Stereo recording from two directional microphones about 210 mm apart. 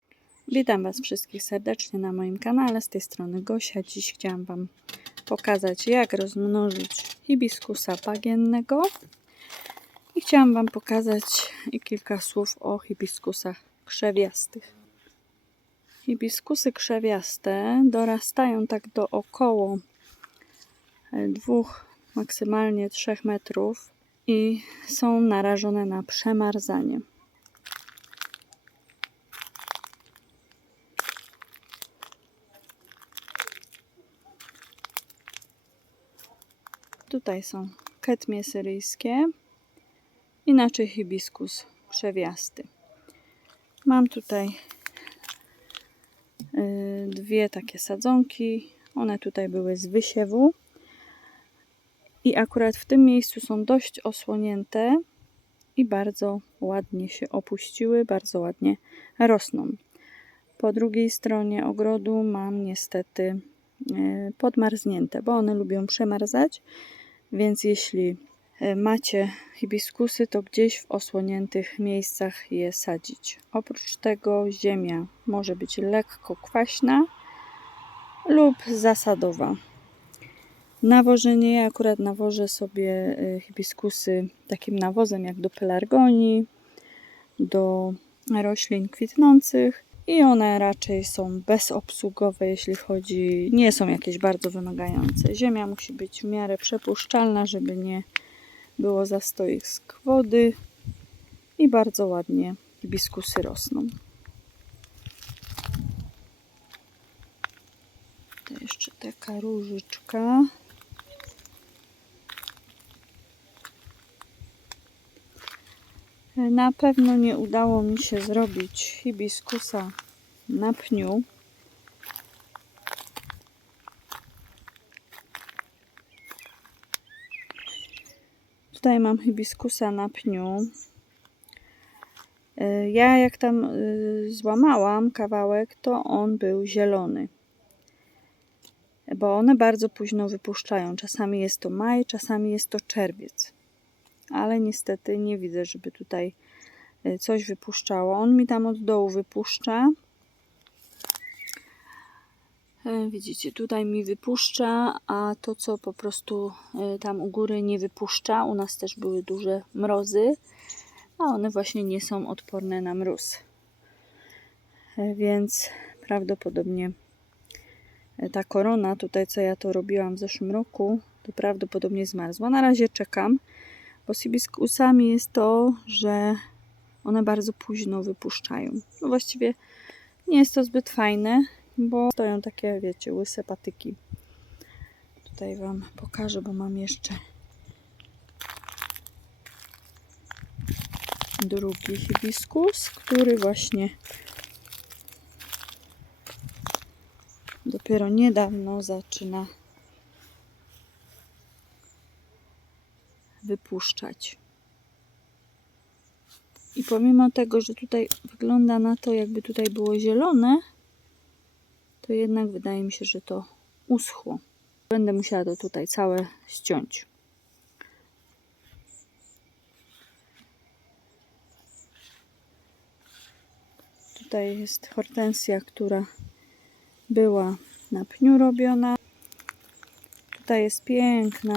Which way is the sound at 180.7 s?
5° left (ahead or behind).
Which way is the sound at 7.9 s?
Centre (ahead or behind).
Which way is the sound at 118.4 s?
Centre (ahead or behind).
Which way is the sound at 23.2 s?
Centre (ahead or behind).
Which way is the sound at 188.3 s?
Centre (ahead or behind).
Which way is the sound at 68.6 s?
5° right (ahead or behind).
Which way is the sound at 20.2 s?
15° right (ahead or behind).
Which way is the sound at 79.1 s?
15° left (ahead or behind).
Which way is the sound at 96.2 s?
10° left (ahead or behind).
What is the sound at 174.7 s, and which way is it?
Speech, 10° left (ahead or behind).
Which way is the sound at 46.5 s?
15° left (ahead or behind).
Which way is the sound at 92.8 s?
35° left (ahead or behind).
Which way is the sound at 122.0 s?
5° right (ahead or behind).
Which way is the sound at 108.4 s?
Centre (ahead or behind).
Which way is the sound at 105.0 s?
10° left (ahead or behind).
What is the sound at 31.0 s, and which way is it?
Crumpling, centre (ahead or behind).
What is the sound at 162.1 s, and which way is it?
Speech, centre (ahead or behind).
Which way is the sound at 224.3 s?
15° left (ahead or behind).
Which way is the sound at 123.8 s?
Centre (ahead or behind).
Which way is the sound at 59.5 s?
5° left (ahead or behind).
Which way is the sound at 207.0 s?
10° left (ahead or behind).